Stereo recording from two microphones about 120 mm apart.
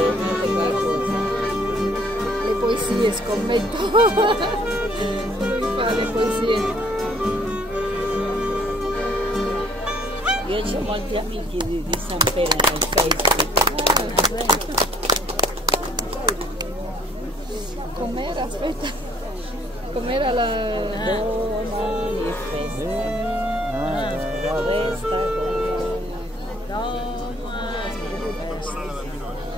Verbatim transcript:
Le poesie, scommetto. Lui fa le poesie. Io ho molti amici di, di San Pera nel Facebook. Ah, com'era? Aspetta. Com'era la... Domani festa. Ah, festa. Domani festa.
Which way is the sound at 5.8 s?
45° right (ahead or behind).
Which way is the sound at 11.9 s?
40° right (ahead or behind).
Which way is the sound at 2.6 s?
40° right (ahead or behind).